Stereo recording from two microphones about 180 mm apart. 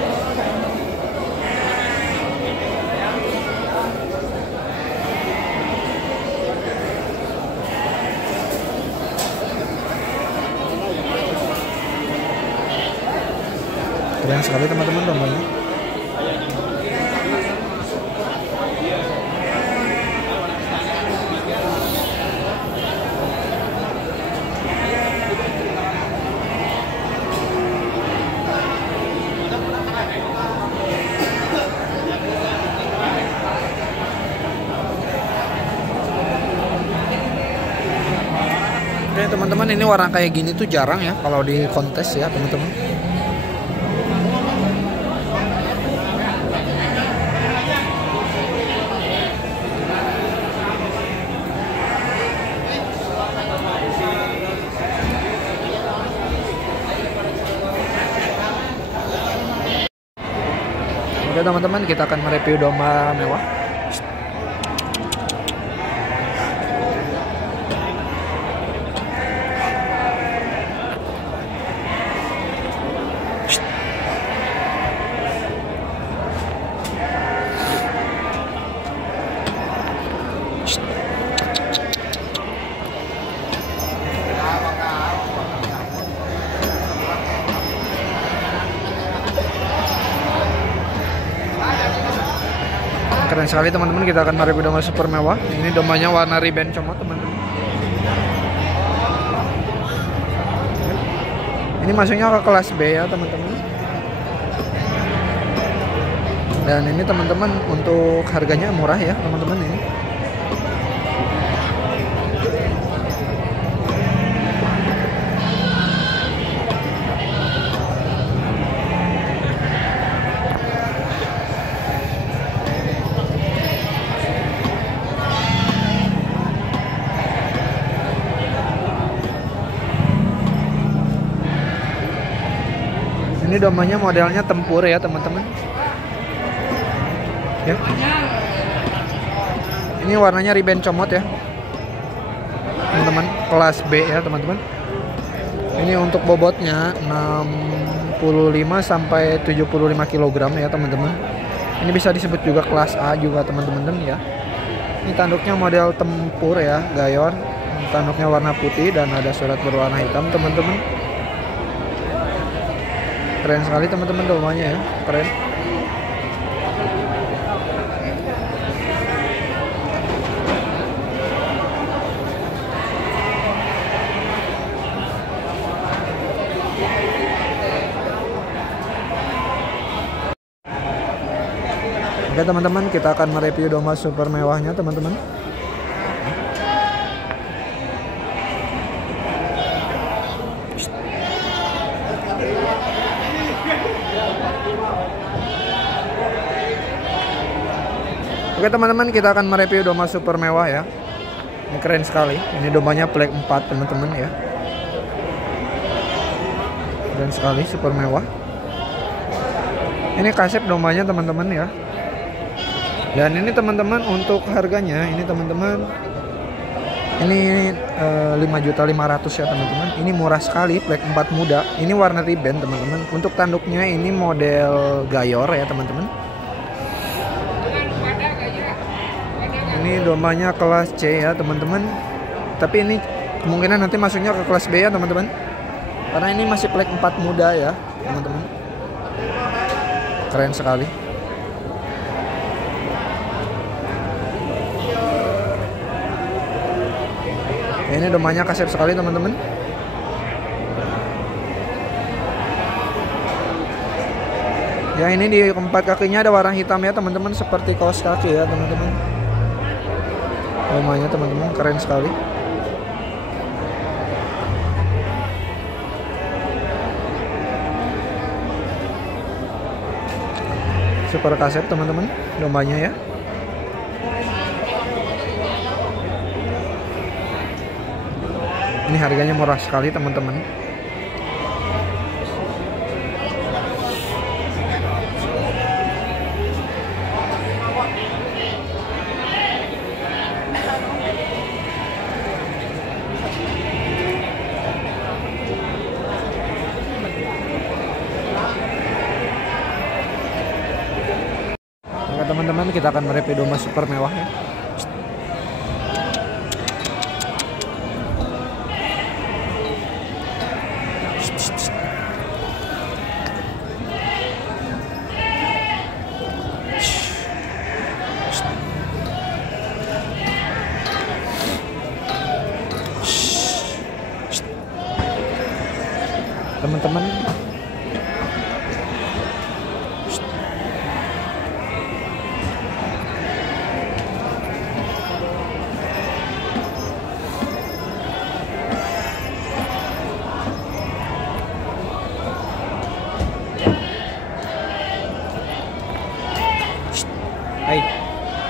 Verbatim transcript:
Keren sekali teman-teman dombanya. Oke teman-teman, ini warna kayak gini tuh jarang ya kalau di kontes ya teman-teman. Oke teman-teman, kita akan mereview domba mewah. Keren sekali teman-teman, kita akan mereview domba super mewah. Ini dombanya warna ribbon comot teman-teman. Ini masuknya ke kelas B ya teman-teman. Dan ini teman-teman untuk harganya murah ya teman-teman ini. Ini dombanya modelnya tempur ya teman-teman. Ya. Ini warnanya ribbon comot ya teman-teman, kelas B ya teman-teman. Ini untuk bobotnya enam puluh lima sampai tujuh puluh lima kilogram ya teman-teman. Ini bisa disebut juga kelas A juga teman-teman ya. Ini tanduknya model tempur ya, gayor. Tanduknya warna putih dan ada surat berwarna hitam teman-teman. Keren sekali teman-teman dombanya ya, keren. Oke teman-teman, kita akan mereview domba super mewahnya teman-teman. Oke teman-teman, kita akan mereview domba super mewah ya. Ini keren sekali. Ini dombanya plek empat teman-teman ya. Keren sekali, super mewah. Ini kasep dombanya teman-teman ya. Dan ini teman-teman untuk harganya, ini teman-teman ini e, lima juta lima ratus ribu ya teman-teman. Ini murah sekali, plek empat muda. Ini warna ribbon teman-teman. Untuk tanduknya ini model gayor ya teman-teman. Ini dombanya kelas C ya teman-teman. Tapi ini kemungkinan nanti masuknya ke kelas B ya teman-teman. Karena ini masih plek empat muda ya teman-teman. Keren sekali. Ini dombanya kasep sekali teman-teman. Ya, ini di keempat kakinya ada warna hitam ya teman-teman, seperti kaos kaki ya teman-teman. Dombanya teman-teman keren sekali. Super kasep teman-teman dombanya ya. Ini harganya murah sekali teman-teman. Oke teman-teman, kita akan mereview domba super mewah ya. Teman-teman, hai.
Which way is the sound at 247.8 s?
25° left (ahead or behind).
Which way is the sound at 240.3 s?
20° left (ahead or behind).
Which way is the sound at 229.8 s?
15° left (ahead or behind).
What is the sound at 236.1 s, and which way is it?
Speech, 30° left (ahead or behind).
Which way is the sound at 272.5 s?
15° left (ahead or behind).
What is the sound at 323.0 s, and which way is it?
Music, 25° left (ahead or behind).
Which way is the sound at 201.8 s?
10° left (ahead or behind).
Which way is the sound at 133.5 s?
15° left (ahead or behind).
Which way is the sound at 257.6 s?
35° left (ahead or behind).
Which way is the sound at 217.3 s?
20° left (ahead or behind).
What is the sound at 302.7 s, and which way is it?
A man's voice, 10° left (ahead or behind).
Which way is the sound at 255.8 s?
20° left (ahead or behind).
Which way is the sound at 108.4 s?
20° left (ahead or behind).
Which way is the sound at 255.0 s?
20° left (ahead or behind).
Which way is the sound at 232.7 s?
15° left (ahead or behind).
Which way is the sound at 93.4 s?
15° left (ahead or behind).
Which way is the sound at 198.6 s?
15° left (ahead or behind).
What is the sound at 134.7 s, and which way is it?
Speech, centre (ahead or behind).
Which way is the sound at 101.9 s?
15° left (ahead or behind).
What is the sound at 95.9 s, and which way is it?
Speech, 5° left (ahead or behind).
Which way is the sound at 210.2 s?
15° left (ahead or behind).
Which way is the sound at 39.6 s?
5° left (ahead or behind).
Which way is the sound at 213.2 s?
Centre (ahead or behind).